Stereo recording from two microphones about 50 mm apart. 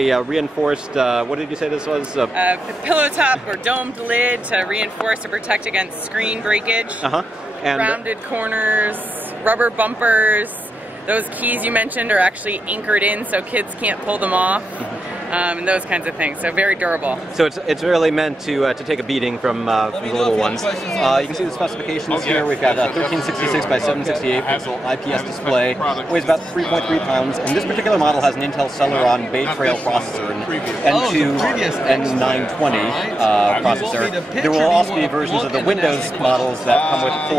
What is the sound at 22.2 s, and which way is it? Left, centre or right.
A man's voice, left.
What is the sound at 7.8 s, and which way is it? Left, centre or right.
Speech, right.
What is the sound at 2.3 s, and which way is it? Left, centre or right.
Speech, right.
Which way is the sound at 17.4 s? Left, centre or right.
Centre.